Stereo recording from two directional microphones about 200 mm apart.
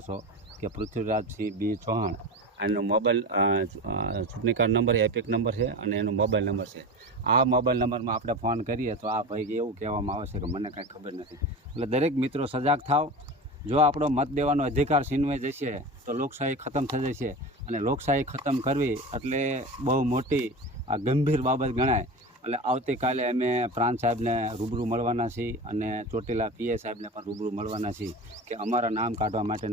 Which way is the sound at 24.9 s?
40° right (ahead or behind).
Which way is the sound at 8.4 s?
40° right (ahead or behind).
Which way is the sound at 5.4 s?
65° right (ahead or behind).